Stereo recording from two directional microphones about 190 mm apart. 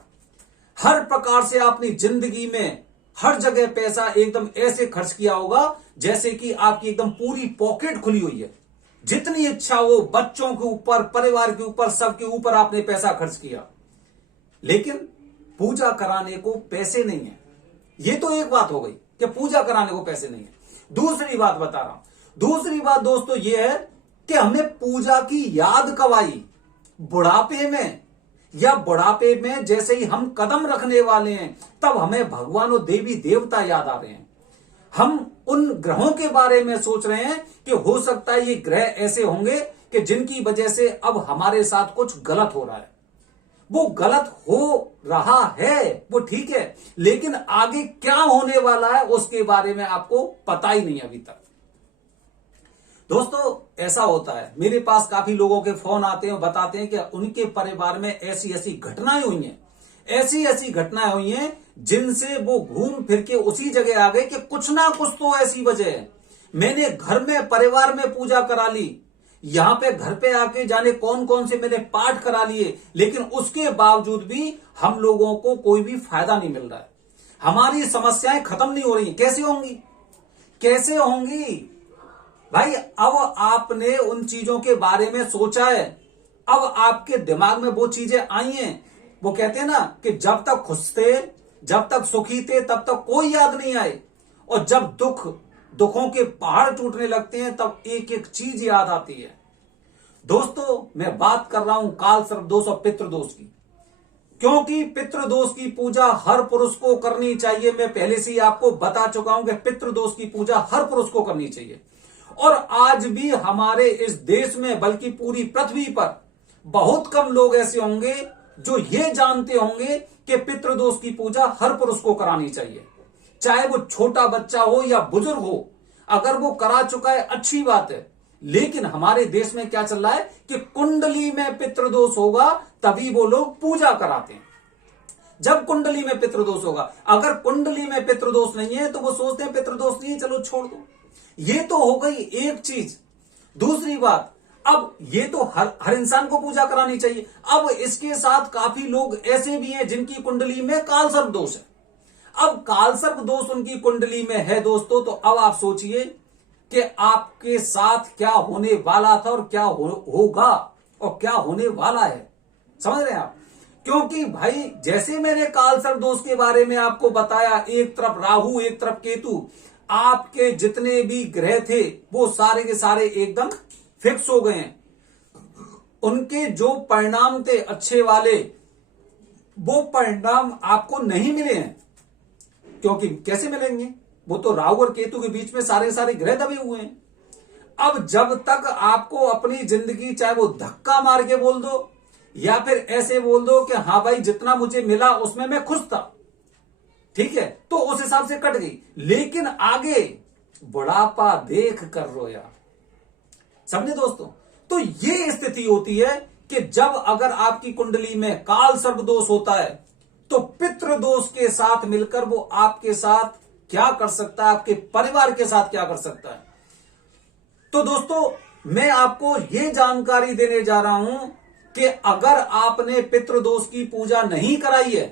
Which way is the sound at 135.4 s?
15° left (ahead or behind).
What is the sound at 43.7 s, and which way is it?
A man's voice, 15° left (ahead or behind).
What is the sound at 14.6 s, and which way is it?
A woman's voice, 15° left (ahead or behind).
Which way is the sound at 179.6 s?
15° left (ahead or behind).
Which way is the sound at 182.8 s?
15° left (ahead or behind).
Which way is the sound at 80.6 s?
15° left (ahead or behind).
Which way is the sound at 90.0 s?
15° left (ahead or behind).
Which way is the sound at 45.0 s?
15° left (ahead or behind).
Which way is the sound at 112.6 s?
20° left (ahead or behind).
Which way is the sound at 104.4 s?
15° left (ahead or behind).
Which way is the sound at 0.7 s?
15° left (ahead or behind).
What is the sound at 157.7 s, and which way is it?
A man's voice, 20° left (ahead or behind).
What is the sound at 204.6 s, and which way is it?
Speech, 15° left (ahead or behind).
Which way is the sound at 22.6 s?
20° left (ahead or behind).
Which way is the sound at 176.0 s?
20° left (ahead or behind).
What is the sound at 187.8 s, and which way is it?
Speech, 20° left (ahead or behind).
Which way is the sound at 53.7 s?
15° left (ahead or behind).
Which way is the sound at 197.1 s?
20° left (ahead or behind).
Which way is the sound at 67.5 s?
15° left (ahead or behind).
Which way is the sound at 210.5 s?
15° left (ahead or behind).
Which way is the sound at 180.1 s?
15° left (ahead or behind).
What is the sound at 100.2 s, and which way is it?
A man's voice, 15° left (ahead or behind).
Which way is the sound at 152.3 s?
15° left (ahead or behind).